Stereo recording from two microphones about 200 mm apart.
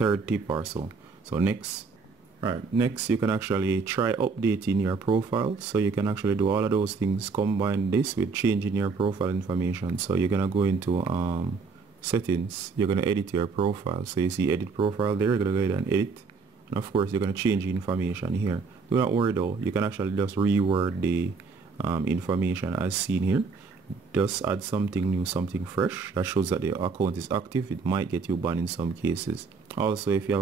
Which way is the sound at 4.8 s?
25° right (ahead or behind).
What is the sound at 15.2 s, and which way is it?
Speech, 20° right (ahead or behind).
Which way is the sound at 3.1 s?
10° right (ahead or behind).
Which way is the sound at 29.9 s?
10° right (ahead or behind).